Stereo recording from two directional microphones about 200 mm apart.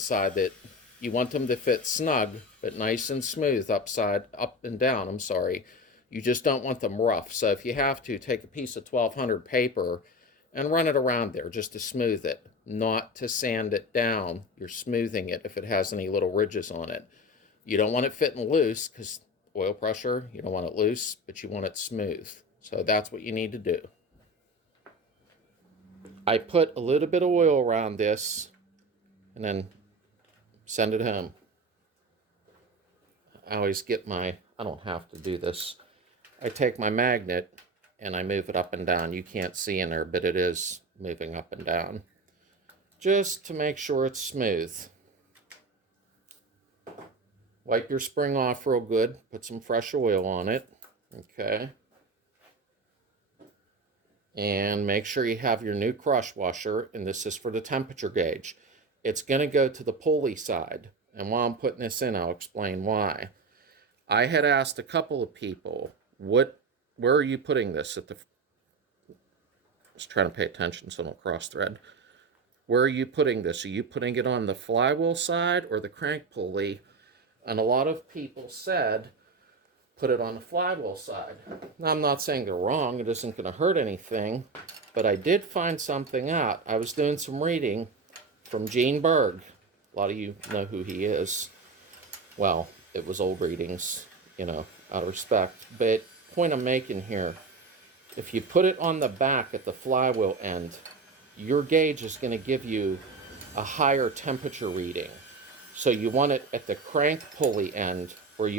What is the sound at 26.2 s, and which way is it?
Speech, 30° right (ahead or behind).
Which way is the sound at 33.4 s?
50° right (ahead or behind).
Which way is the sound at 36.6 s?
35° right (ahead or behind).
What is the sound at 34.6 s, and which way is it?
Speech, 25° right (ahead or behind).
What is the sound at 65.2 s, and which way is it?
Speech, 60° right (ahead or behind).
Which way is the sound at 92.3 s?
40° right (ahead or behind).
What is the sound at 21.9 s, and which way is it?
Speech, 45° left (ahead or behind).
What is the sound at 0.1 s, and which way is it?
Speech, 40° left (ahead or behind).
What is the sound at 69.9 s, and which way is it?
Speech, 65° right (ahead or behind).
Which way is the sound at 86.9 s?
35° right (ahead or behind).